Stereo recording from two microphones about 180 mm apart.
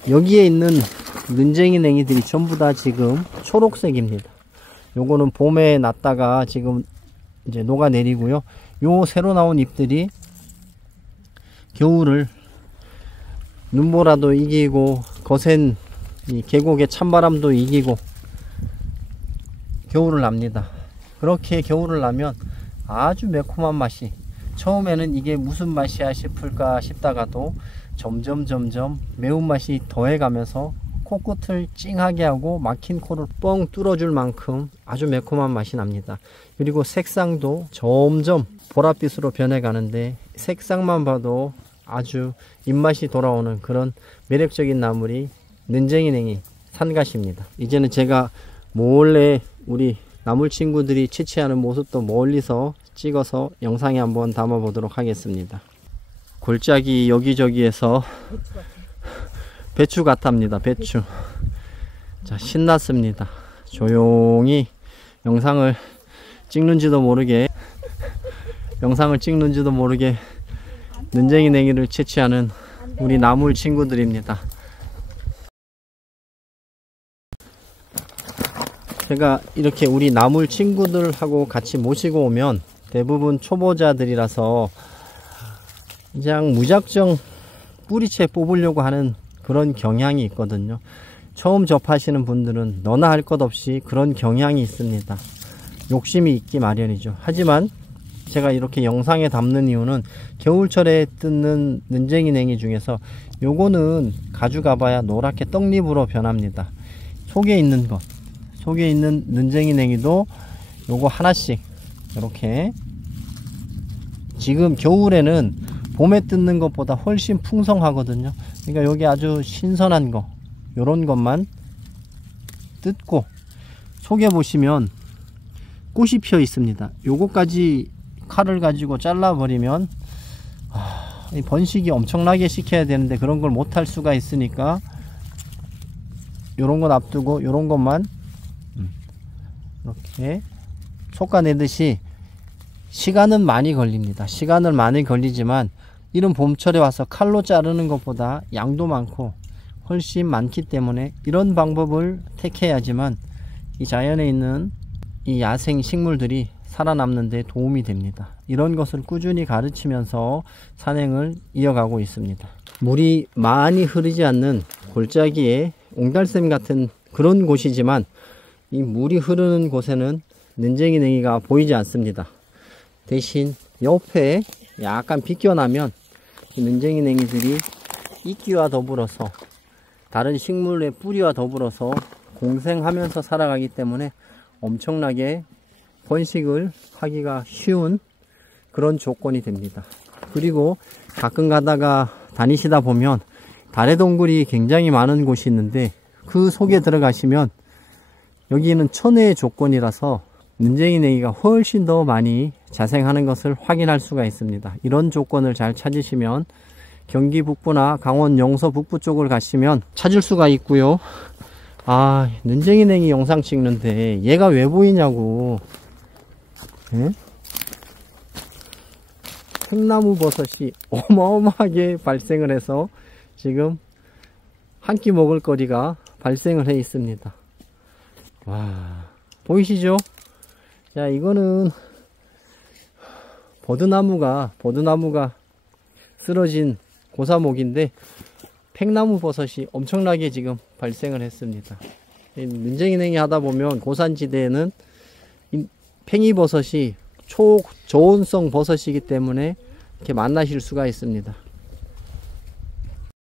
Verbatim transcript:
여기에 있는 눈쟁이 냉이들이 전부 다 지금 초록색입니다. 요거는 봄에 났다가 지금 이제 녹아내리고요. 요 새로 나온 잎들이 겨울을 눈보라도 이기고 거센 이 계곡의 찬바람도 이기고 겨울을 납니다. 그렇게 겨울을 나면 아주 매콤한 맛이, 처음에는 이게 무슨 맛이야 싶을까 싶다가도 점점 점점 매운맛이 더해가면서 코끝을 찡하게 하고 막힌 코를 뻥 뚫어줄 만큼 아주 매콤한 맛이 납니다. 그리고 색상도 점점 보랏빛으로 변해가는데 색상만 봐도 아주 입맛이 돌아오는 그런 매력적인 나물이 눈쟁이냉이 산가시입니다. 이제는 제가 몰래 우리 나물 친구들이 채취하는 모습도 멀리서 찍어서 영상에 한번 담아 보도록 하겠습니다. 골짜기 여기저기에서 배추 같답니다. 배추. 자, 신났습니다. 조용히 영상을 찍는지도 모르게 영상을 찍는지도 모르게 눈쟁이 냉이를 채취하는 우리 나물 친구들입니다. 제가 이렇게 우리 나물 친구들하고 같이 모시고 오면 대부분 초보자들이라서 그냥 무작정 뿌리채 뽑으려고 하는 그런 경향이 있거든요. 처음 접하시는 분들은 너나 할 것 없이 그런 경향이 있습니다. 욕심이 있기 마련이죠. 하지만 제가 이렇게 영상에 담는 이유는 겨울철에 뜯는 눈쟁이 냉이 중에서 요거는 가져가봐야 노랗게 떡잎으로 변합니다. 속에 있는 것, 속에 있는 눈쟁이 냉이도 요거 하나씩 이렇게, 지금 겨울에는 봄에 뜯는 것보다 훨씬 풍성하거든요. 그러니까 여기 아주 신선한 거, 요런 것만 뜯고, 속에 보시면 꽃이 피어 있습니다. 요거까지 칼을 가지고 잘라 버리면 아, 이 번식이 엄청나게 시켜야 되는데 그런 걸 못할 수가 있으니까 요런 것 놔두고 요런 것만 이렇게 솎아내듯이, 시간은 많이 걸립니다. 시간은 많이 걸리지만 이런 봄철에 와서 칼로 자르는 것보다 양도 많고 훨씬 많기 때문에 이런 방법을 택해야지만 이 자연에 있는 이 야생 식물들이 살아남는 데 도움이 됩니다. 이런 것을 꾸준히 가르치면서 산행을 이어가고 있습니다. 물이 많이 흐르지 않는 골짜기에 옹달샘 같은 그런 곳이지만 이 물이 흐르는 곳에는 눈쟁이 냉이가 보이지 않습니다. 대신 옆에 약간 비껴나면 이 눈쟁이 냉이들이 이끼와 더불어서 다른 식물의 뿌리와 더불어서 공생하면서 살아가기 때문에 엄청나게 번식을 하기가 쉬운 그런 조건이 됩니다. 그리고 가끔 가다가 다니시다 보면 다래동굴이 굉장히 많은 곳이 있는데 그 속에 들어가시면 여기는 천혜의 조건이라서 눈쟁이 냉이가 훨씬 더 많이 자생하는 것을 확인할 수가 있습니다. 이런 조건을 잘 찾으시면 경기 북부나 강원 영서 북부 쪽을 가시면 찾을 수가 있고요. 아, 눈쟁이 냉이 영상 찍는데 얘가 왜 보이냐고. 예? 팽나무 버섯이 어마어마하게 발생을 해서 지금 한 끼 먹을 거리가 발생을 해 있습니다. 와, 보이시죠? 자, 이거는 버드나무가 버드나무가 쓰러진 고사목인데 팽나무 버섯이 엄청나게 지금 발생을 했습니다. 눈쟁이 냉이 하다 보면 고산지대에는 이 팽이버섯이 초저온성 버섯이기 때문에 이렇게 만나실 수가 있습니다.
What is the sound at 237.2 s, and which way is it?
Speech, 5° left (ahead or behind).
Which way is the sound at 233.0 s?
5° left (ahead or behind).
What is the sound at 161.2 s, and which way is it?
Speech, 10° left (ahead or behind).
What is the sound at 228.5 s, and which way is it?
Speech, 5° left (ahead or behind).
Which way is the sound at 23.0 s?
5° left (ahead or behind).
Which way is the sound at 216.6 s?
20° right (ahead or behind).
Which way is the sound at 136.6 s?
5° left (ahead or behind).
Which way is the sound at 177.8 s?
10° left (ahead or behind).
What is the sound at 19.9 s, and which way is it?
Speech, centre (ahead or behind).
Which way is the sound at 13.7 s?
5° left (ahead or behind).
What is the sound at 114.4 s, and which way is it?
Speech, 5° left (ahead or behind).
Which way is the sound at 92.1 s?
15° left (ahead or behind).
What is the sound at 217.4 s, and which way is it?
Crunch, centre (ahead or behind).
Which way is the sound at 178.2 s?
10° left (ahead or behind).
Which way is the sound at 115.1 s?
5° left (ahead or behind).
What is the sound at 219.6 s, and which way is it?
Speech, 15° left (ahead or behind).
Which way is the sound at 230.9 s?
10° left (ahead or behind).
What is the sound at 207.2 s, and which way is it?
Speech, 10° left (ahead or behind).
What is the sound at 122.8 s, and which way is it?
Speech, 5° left (ahead or behind).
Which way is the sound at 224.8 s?
5° left (ahead or behind).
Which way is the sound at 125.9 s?
5° left (ahead or behind).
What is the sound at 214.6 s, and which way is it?
Speech, 15° right (ahead or behind).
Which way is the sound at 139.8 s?
Centre (ahead or behind).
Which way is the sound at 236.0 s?
10° left (ahead or behind).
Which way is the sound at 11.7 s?
5° left (ahead or behind).